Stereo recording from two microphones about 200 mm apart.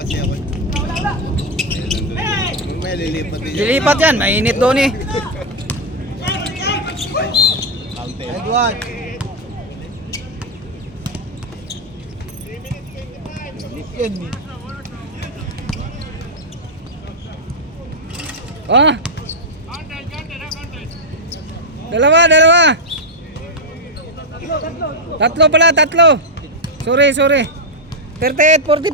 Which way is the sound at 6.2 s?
55° left (ahead or behind).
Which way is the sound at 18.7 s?
60° right (ahead or behind).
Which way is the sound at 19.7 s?
Centre (ahead or behind).